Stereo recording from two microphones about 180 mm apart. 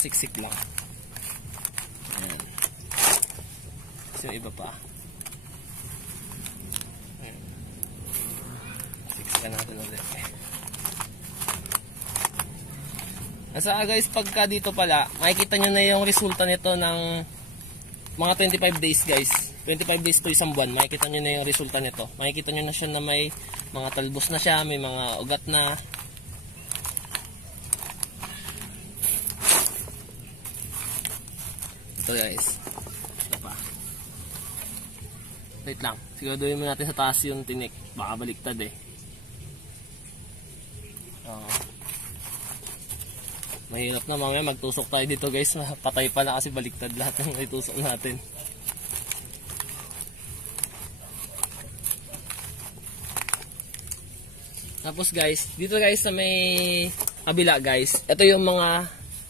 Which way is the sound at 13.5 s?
40° left (ahead or behind).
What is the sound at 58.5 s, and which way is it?
Speech, 40° left (ahead or behind).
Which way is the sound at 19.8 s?
45° left (ahead or behind).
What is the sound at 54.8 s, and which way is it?
Speech, 55° left (ahead or behind).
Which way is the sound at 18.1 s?
50° left (ahead or behind).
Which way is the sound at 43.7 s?
50° left (ahead or behind).